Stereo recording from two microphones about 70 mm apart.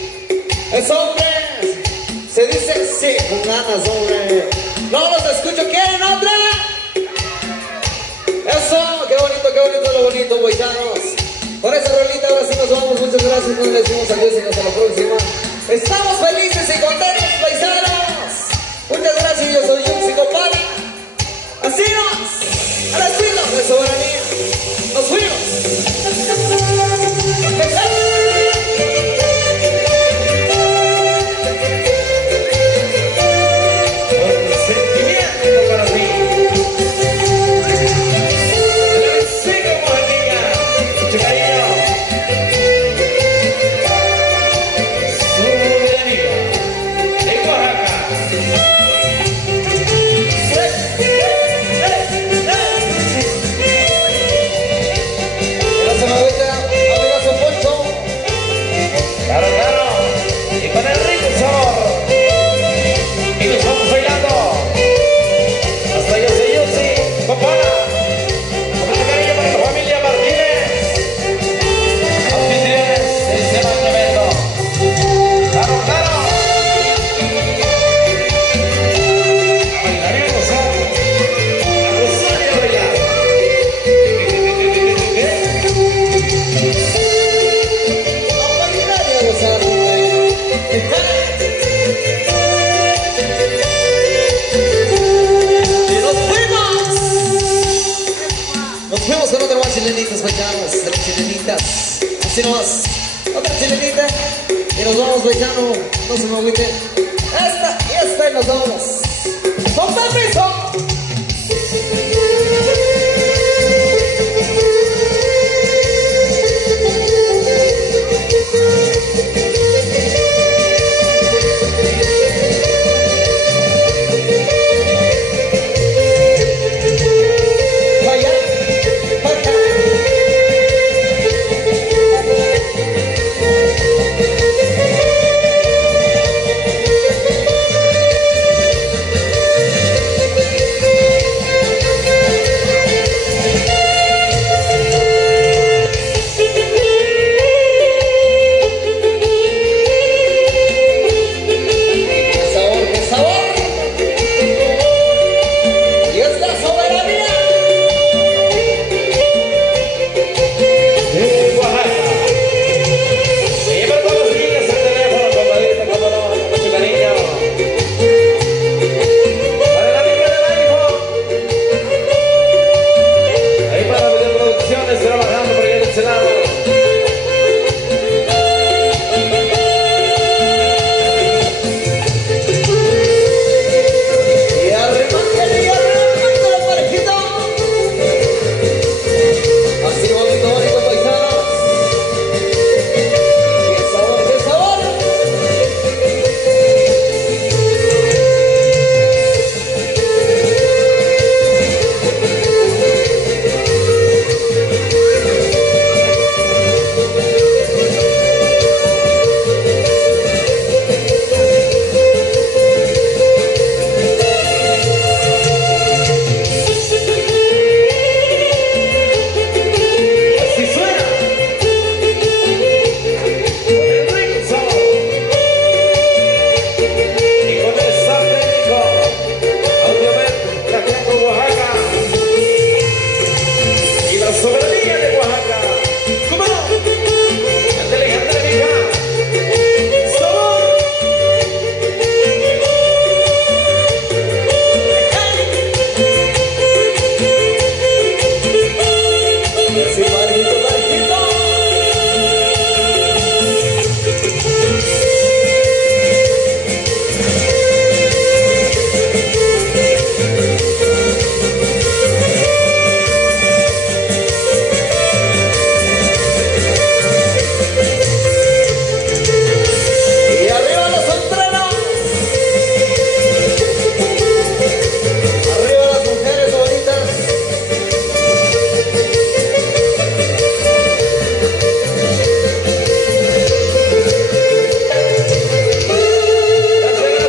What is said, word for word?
Es hombres, se dice sí, con ganas, hombre. No los escucho, ¿quieren otra? Eso, qué bonito, qué bonito, lo bonito, boyanos. Con esa rolita ahora sí nos vamos, muchas gracias, nos les decimos adiós y hasta la próxima. Estamos felices y contentos, paisanos. Muchas gracias, yo soy Yuxi, compadre. Así nos, a las filas de soberanía, nos fuimos. Chilenitas, paisanos, tres chilenitas. Así nomás, otra chilenita. Y nos vamos, paisano. No se me agüiten. Esta y esta y nos vamos. ¡Con permiso!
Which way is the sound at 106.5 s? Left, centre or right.
Right.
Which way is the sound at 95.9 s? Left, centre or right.
Centre.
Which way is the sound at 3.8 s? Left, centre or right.
Right.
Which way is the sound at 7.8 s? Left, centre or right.
Right.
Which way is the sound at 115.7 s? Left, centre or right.
Right.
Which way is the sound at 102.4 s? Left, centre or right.
Centre.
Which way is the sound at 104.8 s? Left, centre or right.
Right.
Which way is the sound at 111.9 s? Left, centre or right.
Right.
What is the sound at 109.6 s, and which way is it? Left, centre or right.
Speech, right.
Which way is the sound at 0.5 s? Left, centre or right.
Right.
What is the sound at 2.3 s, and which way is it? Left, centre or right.
Speech, right.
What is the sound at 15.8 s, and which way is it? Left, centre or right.
Music, right.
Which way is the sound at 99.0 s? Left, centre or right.
Centre.